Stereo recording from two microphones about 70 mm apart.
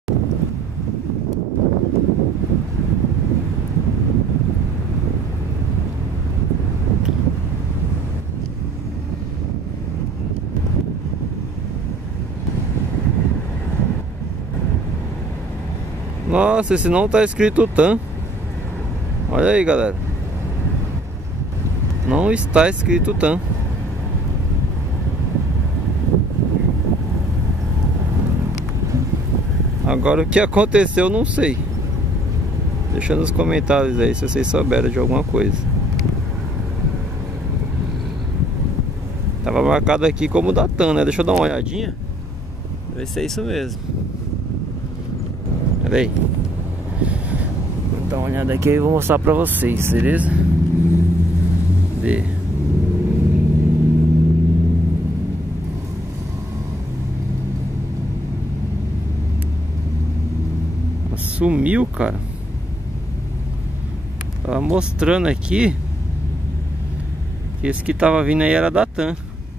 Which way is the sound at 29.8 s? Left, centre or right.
Centre.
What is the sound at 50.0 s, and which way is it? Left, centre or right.
Speech, right.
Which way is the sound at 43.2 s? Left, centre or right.
Centre.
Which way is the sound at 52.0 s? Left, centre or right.
Centre.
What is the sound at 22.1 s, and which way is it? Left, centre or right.
Speech, centre.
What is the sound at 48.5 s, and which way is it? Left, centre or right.
Speech, right.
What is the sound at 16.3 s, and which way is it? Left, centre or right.
Speech, centre.